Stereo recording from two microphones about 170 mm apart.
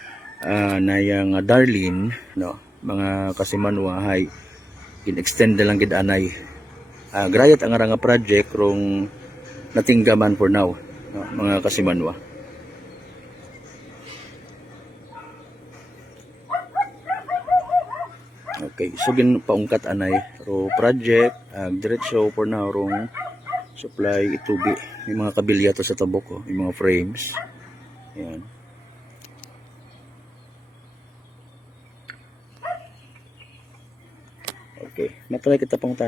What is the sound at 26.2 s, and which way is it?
Speech, 5° right (ahead or behind).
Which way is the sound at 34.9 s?
Centre (ahead or behind).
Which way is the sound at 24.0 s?
Centre (ahead or behind).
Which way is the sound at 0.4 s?
Centre (ahead or behind).